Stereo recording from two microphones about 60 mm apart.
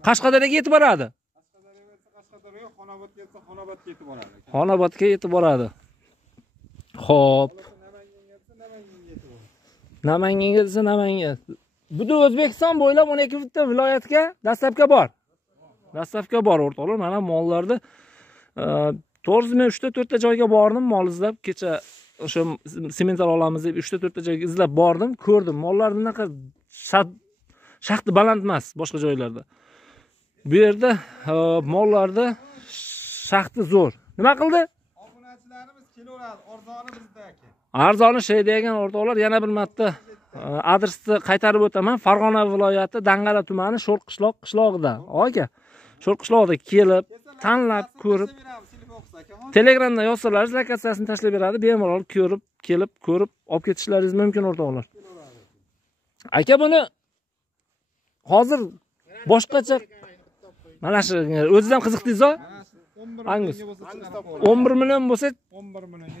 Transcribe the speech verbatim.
Qashqadaryoga yetib boradi. Qashqadaryoga ketsa Qashqadaryo, Xonobodga ketsa Xonobodga yetib boradi. Xonobodga yetib boradi. Xo'p. Namanganga desa Namangan. Buni O'zbekiston bo'ylab o'n ikki ta viloyatga dastlabki bor. Dastlabki bor o'rtoqlar. Mana mollarni to'g'risi men uch ta to'rt ta joyga bordim, mol izlab. Kecha o'sha sementar olamiz deb uch ta to'rt ta joyga izlab bordim, ko'rdim. Mollar bunaqa shaxti baland emas boshqa joylarda. Bu yerda mollarda shaxti zo'r. Nima qildi? Obunachilarimiz kelaveradi, arzoni bizda aka. Arzoni shay degan o'rtoqlar, yana bir marta adresni qaytarib o'taman. Farg'ona viloyati Dang'ara tumani Sho'rqishloq qishlog'ida. Aka, Sho'rqishloqda kelib, tanlab ko'rib, Telegramda yozsalaringiz lokatsiyasini tashlab beradi. Bemalol ko'rib, kelib, ko'rib, olib ketishlaringiz mumkin o'rtoqlar. Aka, buni hozir boshqacha mana shu o'zidan qiziqdingiz-ku? o'n bir million bo'lsa,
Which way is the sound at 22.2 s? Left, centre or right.
Centre.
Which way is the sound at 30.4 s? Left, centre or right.
Centre.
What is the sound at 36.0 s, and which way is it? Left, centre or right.
Speech, centre.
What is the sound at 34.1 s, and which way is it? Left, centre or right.
A man's voice, left.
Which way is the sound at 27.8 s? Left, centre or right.
Left.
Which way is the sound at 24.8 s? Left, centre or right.
Left.